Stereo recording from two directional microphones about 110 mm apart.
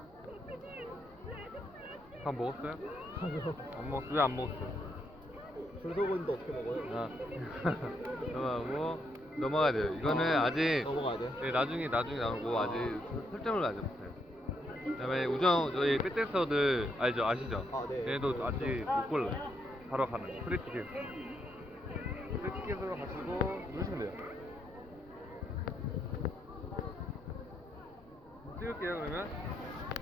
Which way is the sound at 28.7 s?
20° right (ahead or behind).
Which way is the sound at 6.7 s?
5° right (ahead or behind).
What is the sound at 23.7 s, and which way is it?
Speech, 30° right (ahead or behind).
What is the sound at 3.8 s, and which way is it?
Speech, 20° right (ahead or behind).